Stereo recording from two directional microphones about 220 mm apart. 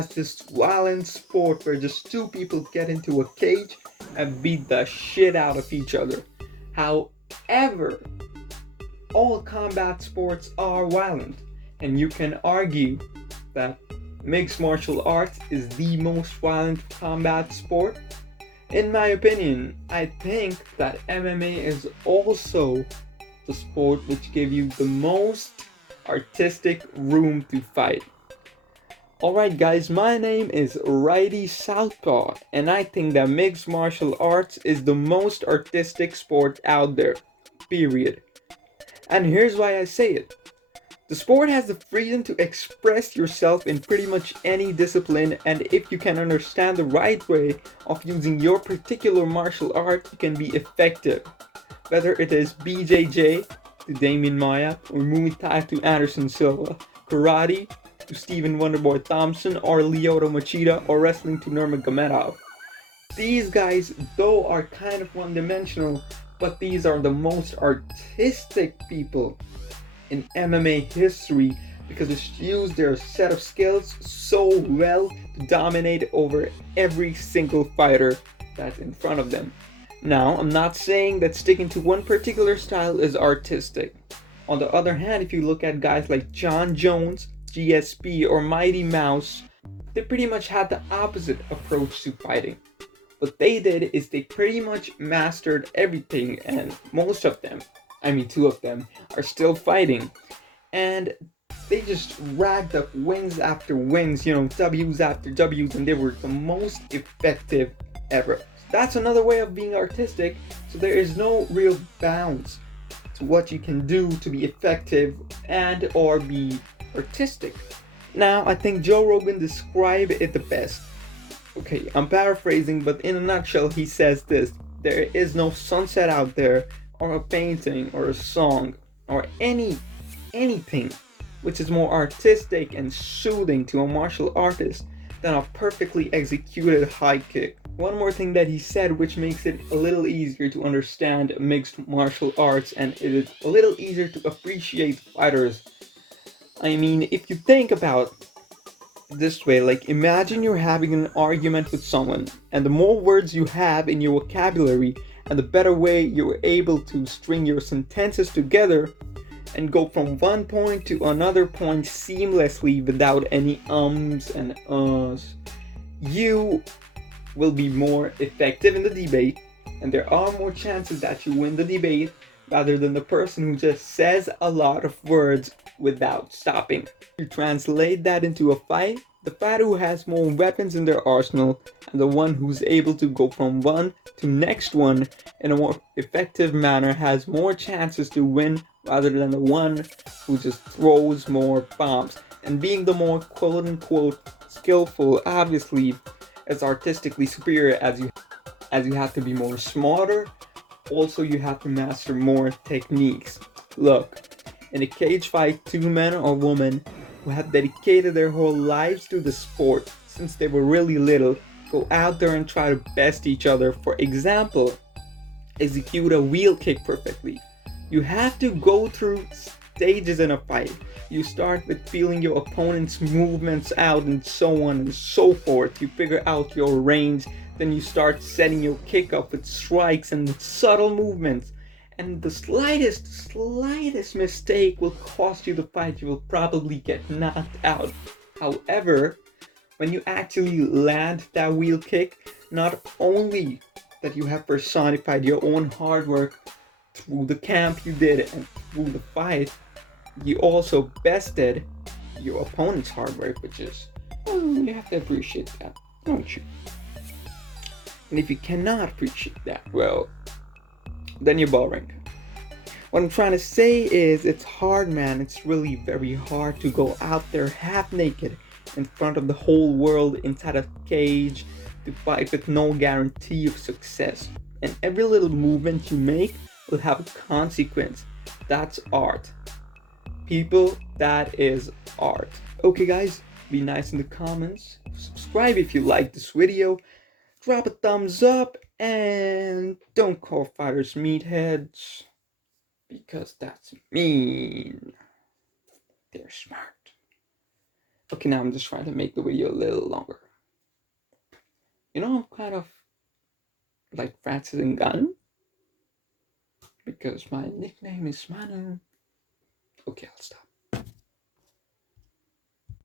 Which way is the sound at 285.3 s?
35° right (ahead or behind).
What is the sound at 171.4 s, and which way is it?
Speech, 40° right (ahead or behind).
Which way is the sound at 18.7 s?
35° right (ahead or behind).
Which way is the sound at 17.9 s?
Centre (ahead or behind).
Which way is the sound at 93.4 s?
35° right (ahead or behind).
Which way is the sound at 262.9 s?
30° right (ahead or behind).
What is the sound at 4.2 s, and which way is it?
Speech, 30° right (ahead or behind).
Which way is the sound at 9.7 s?
35° right (ahead or behind).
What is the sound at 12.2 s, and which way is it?
Speech, 40° right (ahead or behind).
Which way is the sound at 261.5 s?
30° right (ahead or behind).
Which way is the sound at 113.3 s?
35° right (ahead or behind).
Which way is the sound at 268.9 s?
30° right (ahead or behind).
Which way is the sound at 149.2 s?
35° right (ahead or behind).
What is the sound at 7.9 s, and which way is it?
Music, centre (ahead or behind).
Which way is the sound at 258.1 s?
35° right (ahead or behind).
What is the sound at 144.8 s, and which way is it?
Speech, 35° right (ahead or behind).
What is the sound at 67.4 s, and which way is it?
Speech, 35° right (ahead or behind).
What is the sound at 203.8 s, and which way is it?
Speech, 30° right (ahead or behind).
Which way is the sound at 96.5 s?
35° right (ahead or behind).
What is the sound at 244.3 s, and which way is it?
Speech, 40° right (ahead or behind).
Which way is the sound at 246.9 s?
35° right (ahead or behind).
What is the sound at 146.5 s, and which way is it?
Speech, 30° right (ahead or behind).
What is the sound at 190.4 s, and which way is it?
Speech, 25° right (ahead or behind).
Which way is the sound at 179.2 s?
30° right (ahead or behind).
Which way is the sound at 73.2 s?
40° right (ahead or behind).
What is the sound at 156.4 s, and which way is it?
Speech, 20° right (ahead or behind).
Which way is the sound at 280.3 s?
30° right (ahead or behind).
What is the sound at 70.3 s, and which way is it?
Speech, 35° right (ahead or behind).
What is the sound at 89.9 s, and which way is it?
Speech, 30° right (ahead or behind).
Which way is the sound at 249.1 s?
30° right (ahead or behind).